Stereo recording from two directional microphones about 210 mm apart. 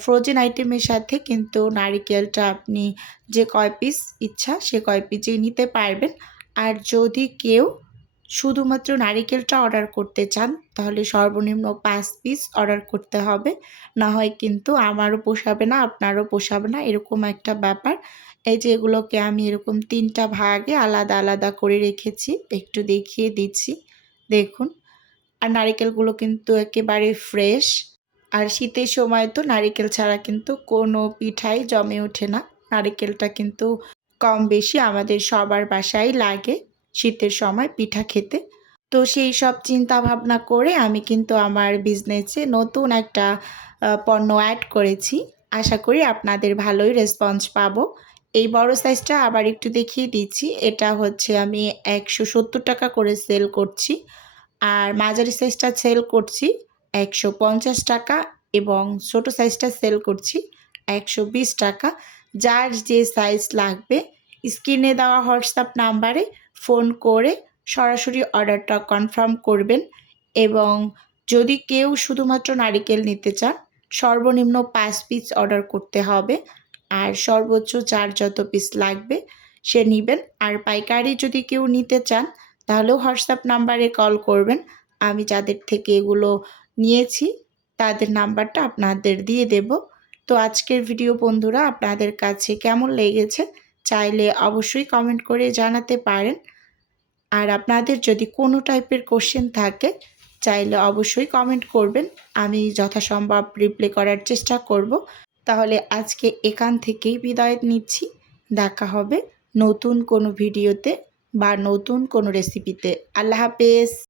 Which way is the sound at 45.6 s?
40° right (ahead or behind).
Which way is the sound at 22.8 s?
40° right (ahead or behind).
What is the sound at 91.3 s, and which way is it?
Speech, 35° right (ahead or behind).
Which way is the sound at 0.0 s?
35° right (ahead or behind).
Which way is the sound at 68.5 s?
40° right (ahead or behind).